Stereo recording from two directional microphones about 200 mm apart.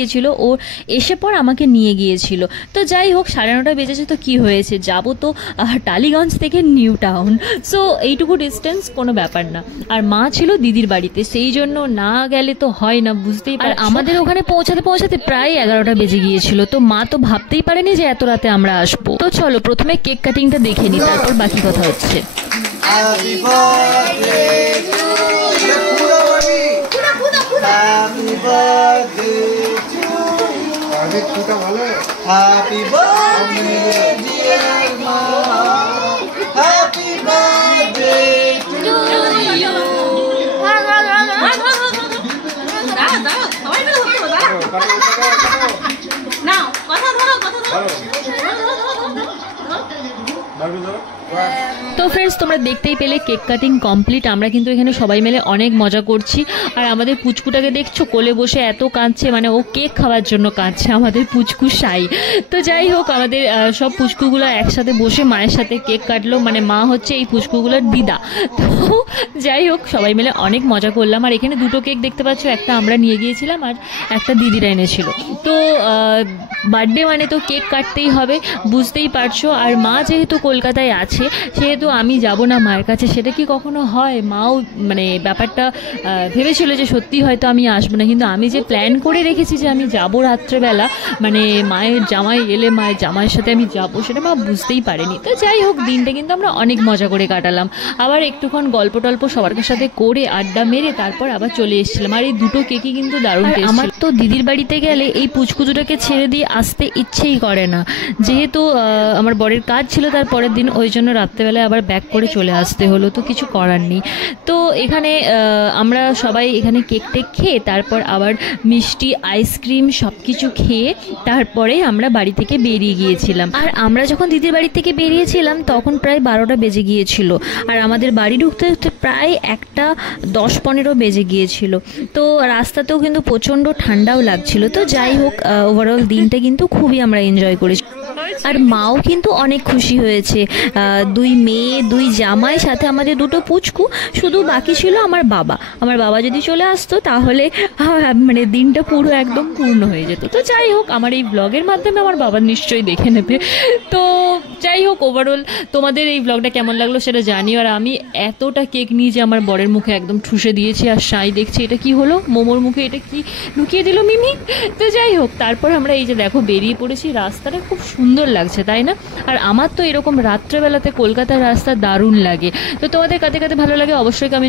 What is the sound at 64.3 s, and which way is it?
Speech, 55° left (ahead or behind).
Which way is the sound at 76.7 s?
55° left (ahead or behind).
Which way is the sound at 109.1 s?
50° left (ahead or behind).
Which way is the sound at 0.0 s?
45° left (ahead or behind).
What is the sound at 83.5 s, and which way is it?
A woman's voice, 40° left (ahead or behind).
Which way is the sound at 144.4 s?
60° left (ahead or behind).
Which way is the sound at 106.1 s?
60° left (ahead or behind).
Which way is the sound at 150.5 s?
55° left (ahead or behind).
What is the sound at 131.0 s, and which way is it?
A woman's voice, 60° left (ahead or behind).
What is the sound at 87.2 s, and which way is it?
A woman's voice, 50° left (ahead or behind).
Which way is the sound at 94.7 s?
45° left (ahead or behind).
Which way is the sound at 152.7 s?
55° left (ahead or behind).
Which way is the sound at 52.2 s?
50° left (ahead or behind).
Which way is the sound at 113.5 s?
55° left (ahead or behind).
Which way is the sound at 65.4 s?
45° left (ahead or behind).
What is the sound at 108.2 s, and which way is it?
A woman's voice, 50° left (ahead or behind).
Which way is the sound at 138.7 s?
60° left (ahead or behind).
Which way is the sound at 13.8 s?
50° left (ahead or behind).